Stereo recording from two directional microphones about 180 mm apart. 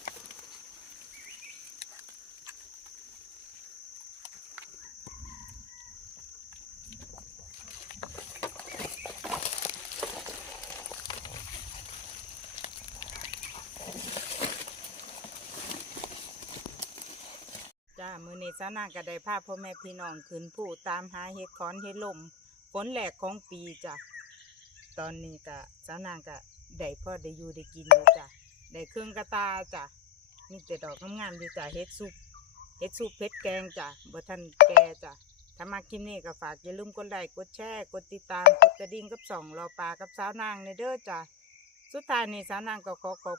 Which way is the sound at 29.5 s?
30° right (ahead or behind).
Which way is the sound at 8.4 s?
10° left (ahead or behind).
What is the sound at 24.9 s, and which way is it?
Speech, centre (ahead or behind).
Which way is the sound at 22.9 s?
25° right (ahead or behind).